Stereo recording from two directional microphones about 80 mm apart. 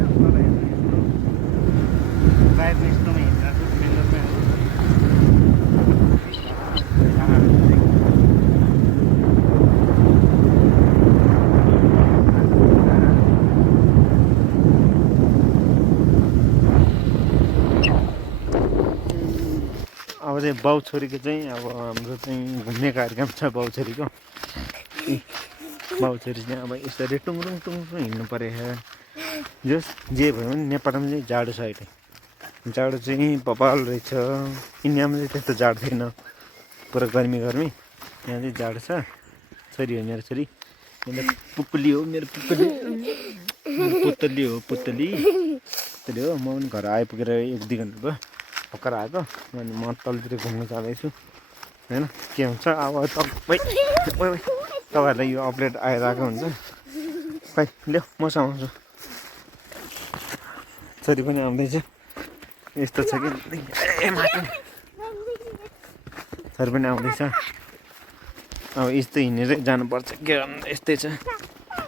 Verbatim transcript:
ప్రయత్నిస్తున్నాం अब चाहिँ बाउछोरीको चाहिँ अब हाम्रो चाहिँ घुम्ने कार्यक्रम छ बाउछोरीको बाउछोरी चाहिँ अब यसरी टुङटुङ टुङटुङ हिँड्नु पऱ्यो जस जे भयो भने नेपालमा चाहिँ जाडो छ अहिले जाडो चाहिँ बबाल रहेछ इन्डियामा चाहिँ त्यस्तो जाडो थिएन पुरा गर्मी गर्मी यहाँ चाहिँ जाडो छ छोरी हो मेरो छोरी मेरो पुक्ली हो मेरो पुक्ली पुतली हो पुतली पुतली हो म पनि घर आइपुगेर एक दुई घन्टा भयो भर्खर आएको अनि म तलतिर घुम्न जाँदैछु होइन के हुन्छ अब तपाईँ तपाईँहरूलाई यो अपडेट आइरहेको हुन्छ खै ल्याऊ मसँग आउँछु छोरी पनि आउँदैछ यस्तो छ कि ए माथि छोरी पनि आउँदैछ अब यस्तो हिँडेर जानुपर्छ के गर्नु यस्तै छ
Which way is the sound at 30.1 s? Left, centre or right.
Left.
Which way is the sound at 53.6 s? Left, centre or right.
Centre.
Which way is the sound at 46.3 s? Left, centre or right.
Right.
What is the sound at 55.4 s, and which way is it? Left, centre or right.
Speech, left.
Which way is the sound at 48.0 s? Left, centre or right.
Centre.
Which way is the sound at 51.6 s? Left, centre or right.
Centre.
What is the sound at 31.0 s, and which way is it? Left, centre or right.
Speech, centre.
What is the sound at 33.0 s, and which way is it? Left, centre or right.
Speech, left.